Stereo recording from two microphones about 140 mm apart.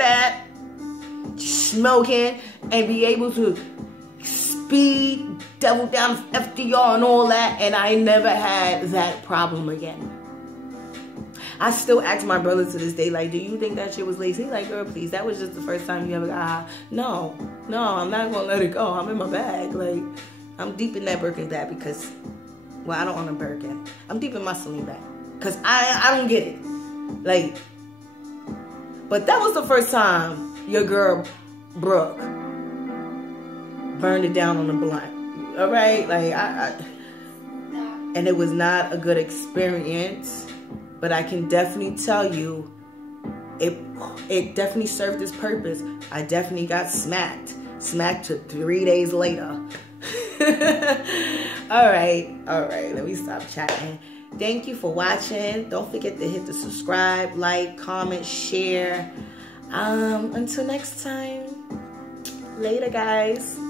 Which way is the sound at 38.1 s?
5° left (ahead or behind).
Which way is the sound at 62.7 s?
10° left (ahead or behind).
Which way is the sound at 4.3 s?
10° left (ahead or behind).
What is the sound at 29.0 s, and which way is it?
Speech, 10° left (ahead or behind).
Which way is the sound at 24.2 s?
5° left (ahead or behind).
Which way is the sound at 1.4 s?
5° left (ahead or behind).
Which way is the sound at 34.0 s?
10° left (ahead or behind).